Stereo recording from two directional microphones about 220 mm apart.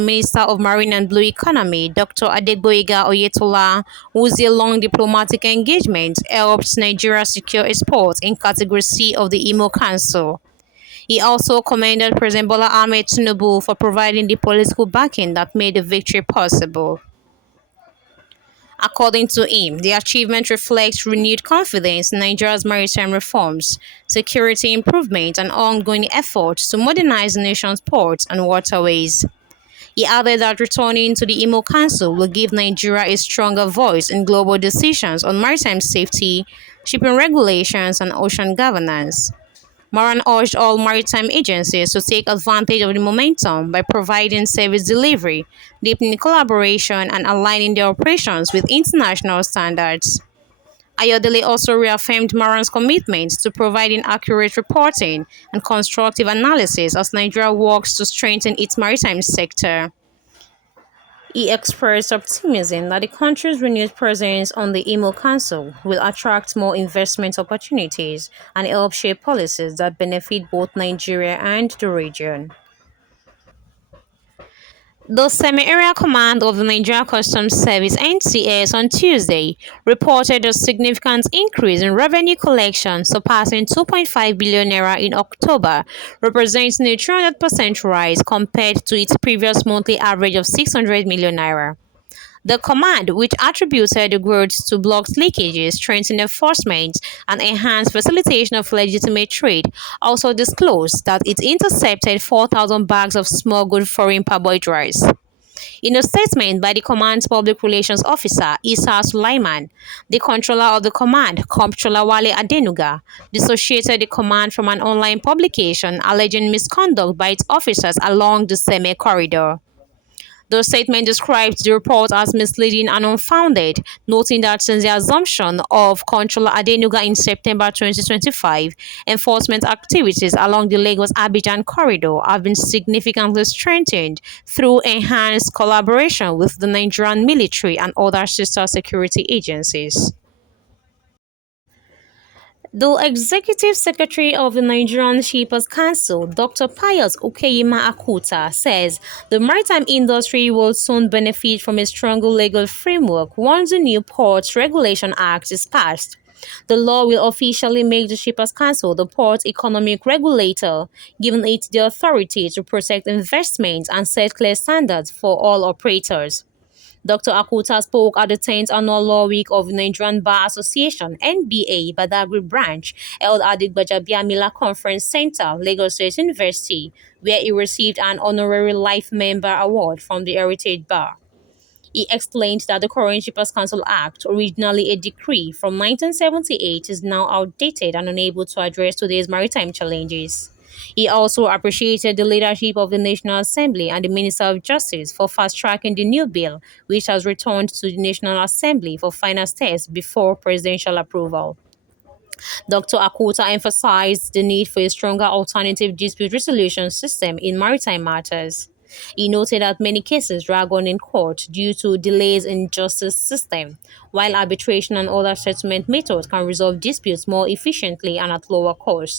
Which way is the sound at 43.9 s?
45° right (ahead or behind).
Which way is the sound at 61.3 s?
35° right (ahead or behind).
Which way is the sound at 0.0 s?
45° right (ahead or behind).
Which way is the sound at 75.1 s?
40° right (ahead or behind).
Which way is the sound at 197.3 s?
35° right (ahead or behind).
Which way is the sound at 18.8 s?
45° right (ahead or behind).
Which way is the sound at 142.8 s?
45° right (ahead or behind).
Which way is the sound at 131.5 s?
45° right (ahead or behind).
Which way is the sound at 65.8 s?
35° right (ahead or behind).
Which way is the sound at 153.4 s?
40° right (ahead or behind).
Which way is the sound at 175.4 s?
35° right (ahead or behind).